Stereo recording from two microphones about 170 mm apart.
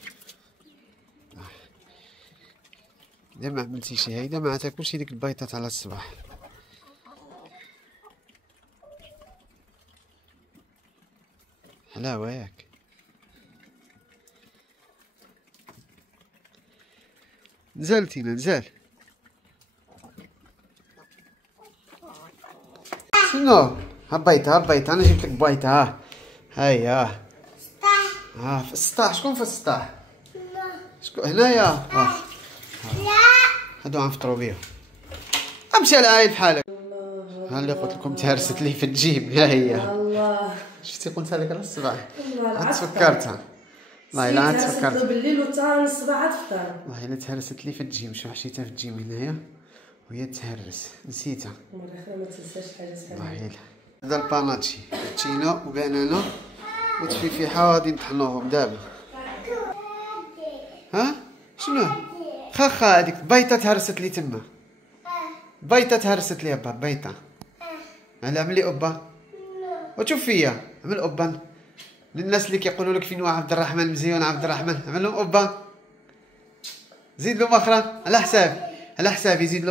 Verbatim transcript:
اذا ما عملتيش هيدا ما تاكلش ديك البيضات على الصباح. حلاوه ياك. نزلتي نزال شنو؟ ها بيضه ها بيضه انا جبت لك بيضه. ها هيا ها في السطح. شكون في السطح؟ شكون هنايا؟ ها هادو غنفطرو بيهم. امشي العايل بحالك. ها اللي قلت لكم تهرست لي في الجيب. ها هي الله شفتي قلتها لك على الصباح عاد تفكرتها. والله الا عاد تفكرت بالليل وتا الصباح عاد فطر. والله الا تهرست لي في الجيم. شو حشيتها في الجيم هنايا وهي تهرس نسيتها. ما تنساش حاجه سهله. والله الا هذا الباناتشي تشينو وبنانا وتفيفيحه غادي نطحنوهم دابا. ها شنو؟ خاخا هذيك بيضه تهرست لي تما. بيضه تهرست لي با بيضه. على عملي اوبا وتشوف فيا عمل اوبا للناس اللي كيقولوا لك فين هو عبد الرحمن مزيون. عبد الرحمن عمل لهم اوبا. زيد لهم اخرى على حسابي على حسابي زيد لهم.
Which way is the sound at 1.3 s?
5° left (ahead or behind).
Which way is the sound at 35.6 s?
15° left (ahead or behind).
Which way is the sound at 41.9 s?
5° left (ahead or behind).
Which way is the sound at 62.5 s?
5° left (ahead or behind).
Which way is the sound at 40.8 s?
Centre (ahead or behind).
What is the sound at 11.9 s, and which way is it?
Speech, centre (ahead or behind).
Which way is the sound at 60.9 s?
5° left (ahead or behind).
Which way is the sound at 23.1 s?
10° left (ahead or behind).